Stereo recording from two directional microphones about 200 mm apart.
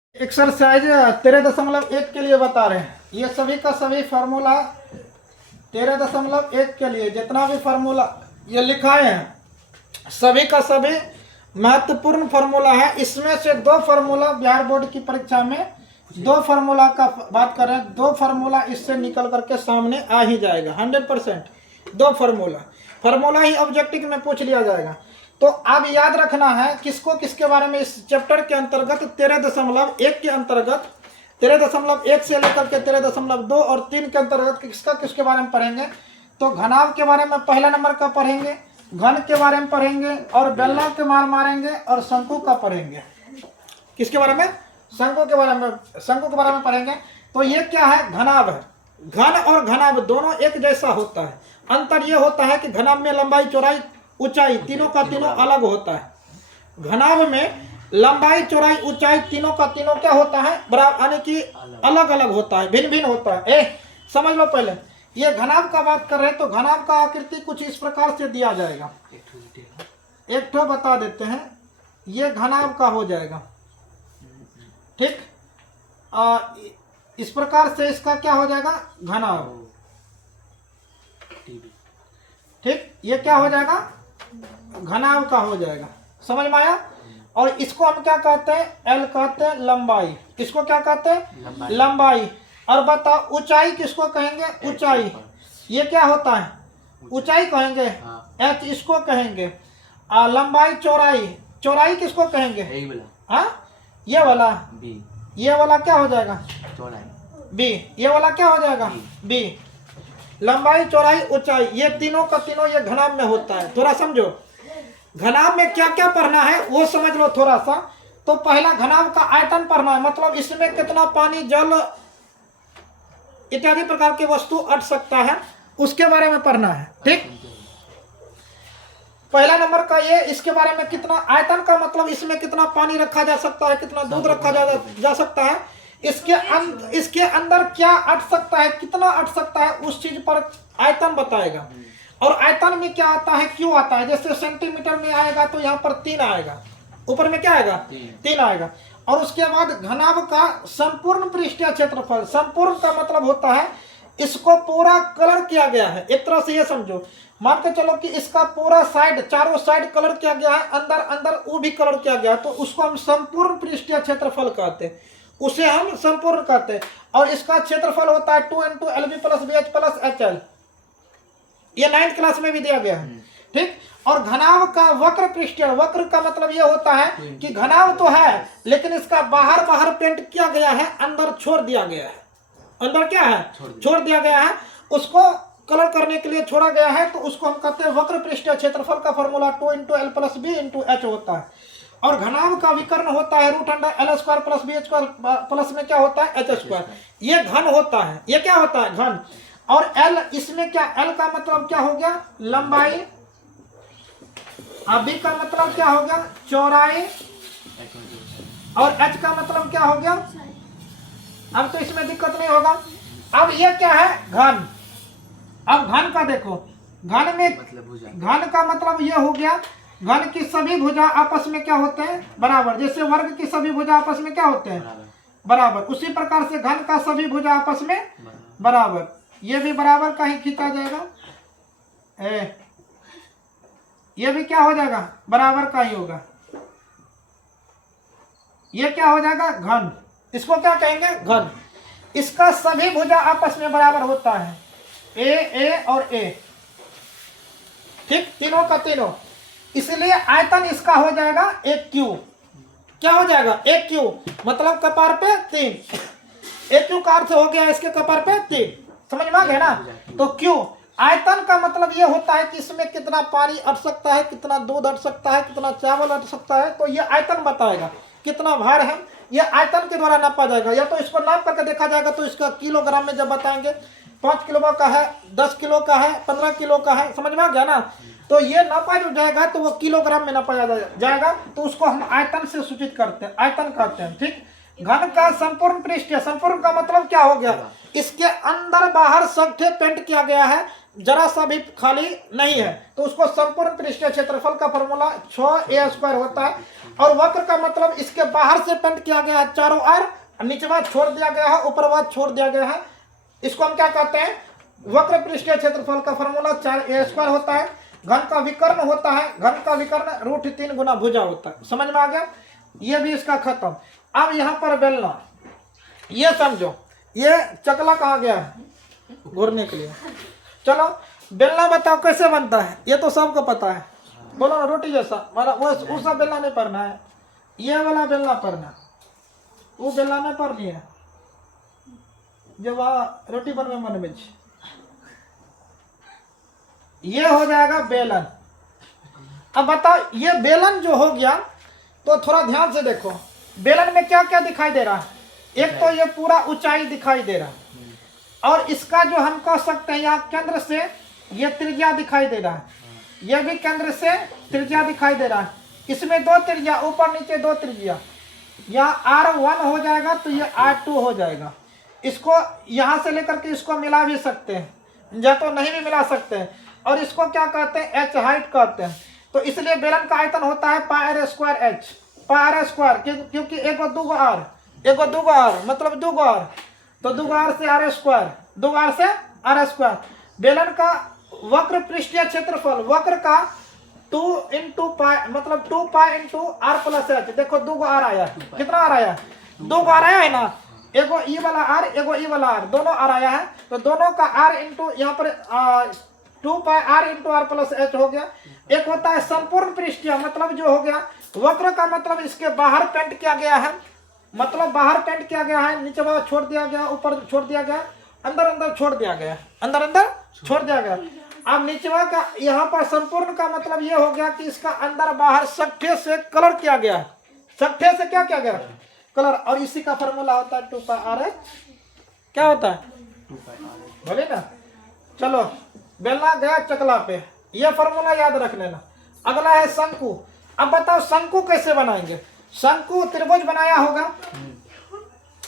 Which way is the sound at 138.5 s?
25° right (ahead or behind).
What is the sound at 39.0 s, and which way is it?
A man's voice, 20° right (ahead or behind).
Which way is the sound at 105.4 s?
20° right (ahead or behind).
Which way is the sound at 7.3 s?
25° right (ahead or behind).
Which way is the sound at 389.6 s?
5° left (ahead or behind).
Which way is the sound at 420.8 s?
15° left (ahead or behind).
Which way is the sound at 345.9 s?
Centre (ahead or behind).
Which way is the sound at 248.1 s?
25° right (ahead or behind).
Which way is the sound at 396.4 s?
10° left (ahead or behind).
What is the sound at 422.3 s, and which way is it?
Speech, 5° left (ahead or behind).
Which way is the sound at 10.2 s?
30° right (ahead or behind).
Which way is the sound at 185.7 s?
30° right (ahead or behind).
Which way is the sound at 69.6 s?
20° right (ahead or behind).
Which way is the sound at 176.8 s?
25° right (ahead or behind).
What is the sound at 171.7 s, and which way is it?
A woman's voice, 35° right (ahead or behind).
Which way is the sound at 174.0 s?
25° right (ahead or behind).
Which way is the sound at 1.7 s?
Centre (ahead or behind).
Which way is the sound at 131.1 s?
30° right (ahead or behind).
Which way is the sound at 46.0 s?
25° right (ahead or behind).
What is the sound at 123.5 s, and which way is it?
Speech, 35° right (ahead or behind).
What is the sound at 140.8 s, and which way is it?
A woman's voice, 35° right (ahead or behind).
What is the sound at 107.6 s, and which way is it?
A man's voice, 30° right (ahead or behind).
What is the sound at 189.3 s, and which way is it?
Speech, 25° right (ahead or behind).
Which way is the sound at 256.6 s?
20° right (ahead or behind).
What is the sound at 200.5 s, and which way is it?
Speech, 25° right (ahead or behind).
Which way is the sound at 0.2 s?
65° left (ahead or behind).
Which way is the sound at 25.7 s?
30° right (ahead or behind).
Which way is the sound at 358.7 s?
5° left (ahead or behind).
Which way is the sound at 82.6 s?
20° right (ahead or behind).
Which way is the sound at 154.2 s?
25° right (ahead or behind).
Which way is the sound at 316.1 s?
5° right (ahead or behind).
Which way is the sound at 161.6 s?
30° right (ahead or behind).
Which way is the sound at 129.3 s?
25° right (ahead or behind).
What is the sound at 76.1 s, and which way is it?
Speech, 25° right (ahead or behind).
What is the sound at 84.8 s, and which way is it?
Speech, 25° right (ahead or behind).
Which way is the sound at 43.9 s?
35° right (ahead or behind).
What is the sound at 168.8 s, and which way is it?
Speech, 25° right (ahead or behind).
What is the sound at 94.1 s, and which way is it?
A man's voice, 25° right (ahead or behind).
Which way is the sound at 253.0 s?
25° right (ahead or behind).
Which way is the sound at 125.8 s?
50° right (ahead or behind).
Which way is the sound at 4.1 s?
25° right (ahead or behind).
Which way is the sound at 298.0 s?
15° right (ahead or behind).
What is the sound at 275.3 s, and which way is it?
A woman's voice, 20° right (ahead or behind).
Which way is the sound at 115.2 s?
35° right (ahead or behind).